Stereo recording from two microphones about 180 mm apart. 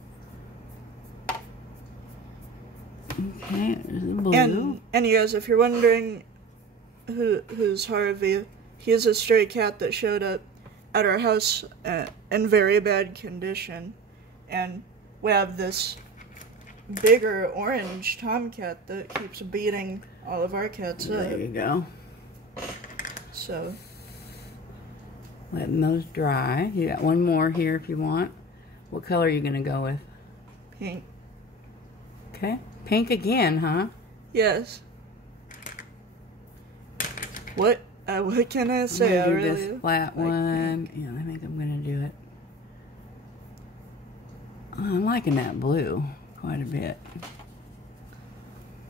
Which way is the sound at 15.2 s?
65° right (ahead or behind).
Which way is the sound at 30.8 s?
65° right (ahead or behind).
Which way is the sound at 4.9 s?
65° right (ahead or behind).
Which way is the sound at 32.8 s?
60° left (ahead or behind).